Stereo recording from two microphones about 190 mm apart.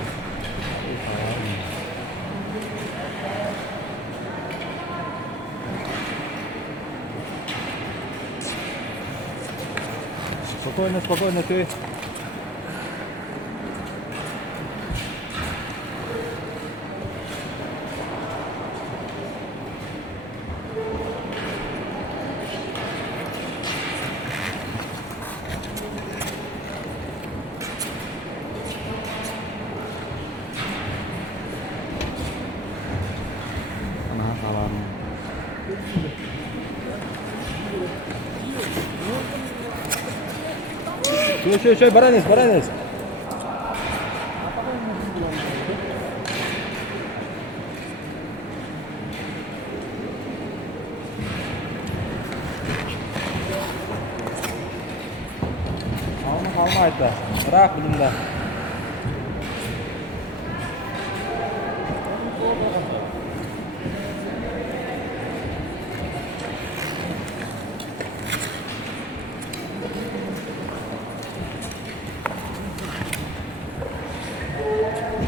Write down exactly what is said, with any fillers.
Спокойно, спокойно, ты. Coy, coy, coy, baranes, baranes. Alma kalmaydı. Bırak bunu da.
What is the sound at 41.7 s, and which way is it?
Speech, 70° left (ahead or behind).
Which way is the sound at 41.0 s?
15° left (ahead or behind).